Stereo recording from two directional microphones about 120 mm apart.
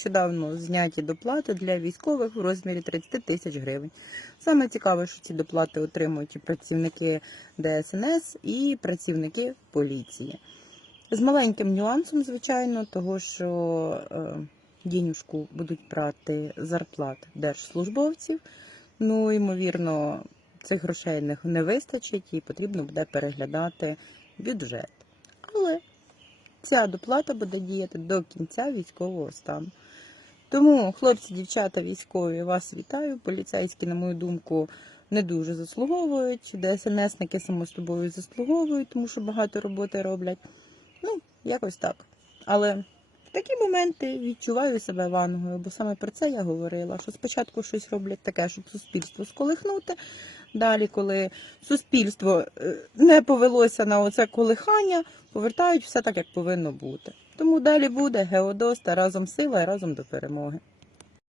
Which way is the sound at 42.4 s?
30° left (ahead or behind).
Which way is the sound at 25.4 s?
35° left (ahead or behind).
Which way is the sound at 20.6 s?
35° left (ahead or behind).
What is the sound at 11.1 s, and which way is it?
Speech, 30° left (ahead or behind).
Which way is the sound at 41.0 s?
40° left (ahead or behind).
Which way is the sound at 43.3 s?
20° left (ahead or behind).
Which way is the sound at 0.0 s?
35° left (ahead or behind).